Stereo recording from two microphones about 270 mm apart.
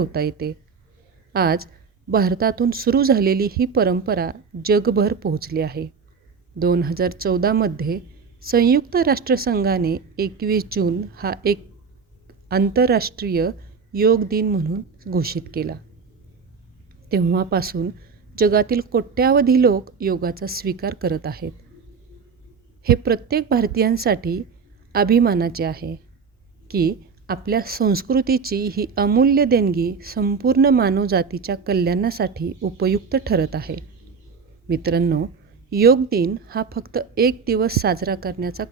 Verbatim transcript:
ठेवता येते. आज भारतातून सुरू झालेली ही परंपरा जगभर पोहोचली आहे. दोन हजार चौदामध्ये संयुक्त राष्ट्रसंघाने एकवीस जून हा एक आंतरराष्ट्रीय योग दिन म्हणून घोषित केला. तेव्हापासून जगातील कोट्यावधी लोक योगाचा स्वीकार करत आहेत. हे प्रत्येक भारतीयांसाठी अभिमानाचे आहे की आपल्या संस्कृतीची ही अमूल्य देणगी संपूर्ण मानवजातीच्या कल्याणासाठी उपयुक्त ठरत आहे. मित्रांनो, योग दिन हा फक्त एक दिवस साजरा करण्याचा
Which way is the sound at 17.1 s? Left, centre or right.
Right.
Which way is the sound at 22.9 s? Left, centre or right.
Right.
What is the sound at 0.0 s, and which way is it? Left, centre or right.
A woman's voice, right.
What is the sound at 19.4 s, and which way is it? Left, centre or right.
Speech, right.